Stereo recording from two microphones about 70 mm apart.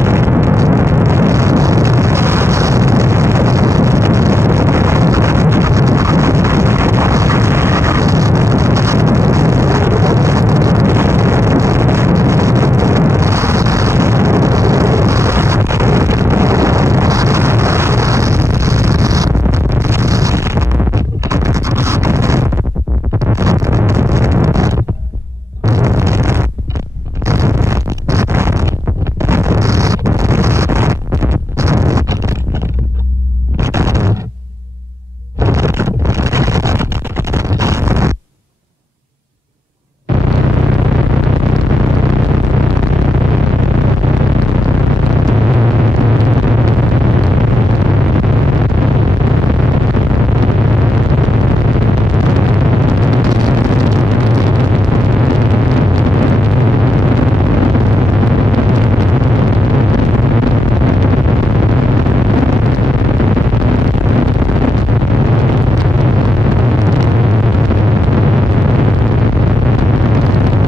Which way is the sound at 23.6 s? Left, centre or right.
Right.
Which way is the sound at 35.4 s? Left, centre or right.
Right.